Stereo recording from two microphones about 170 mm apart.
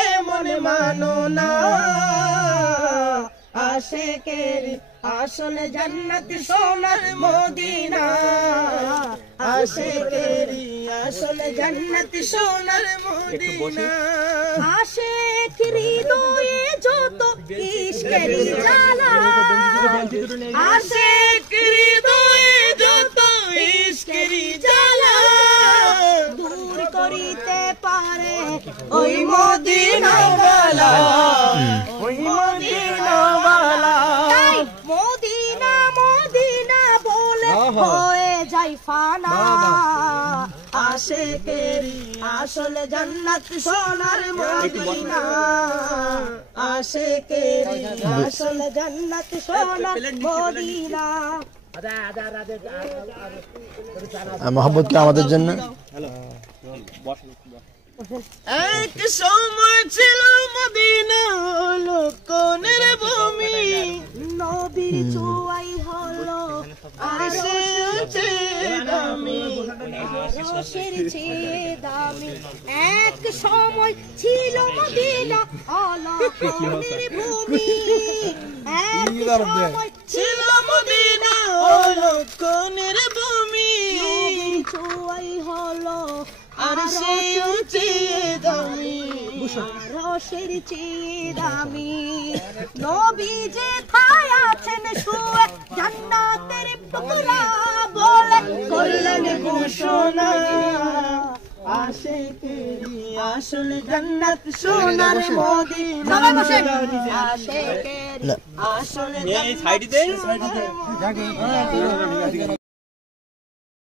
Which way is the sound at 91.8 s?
35° left (ahead or behind).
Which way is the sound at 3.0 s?
15° left (ahead or behind).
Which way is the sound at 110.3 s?
45° right (ahead or behind).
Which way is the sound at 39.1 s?
30° left (ahead or behind).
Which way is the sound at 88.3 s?
35° left (ahead or behind).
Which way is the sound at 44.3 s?
10° left (ahead or behind).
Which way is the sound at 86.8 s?
35° left (ahead or behind).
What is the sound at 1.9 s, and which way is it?
Music, 40° left (ahead or behind).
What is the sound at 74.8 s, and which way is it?
Speech, 80° left.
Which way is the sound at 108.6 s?
5° right (ahead or behind).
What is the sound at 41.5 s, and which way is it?
A man's voice, 30° left (ahead or behind).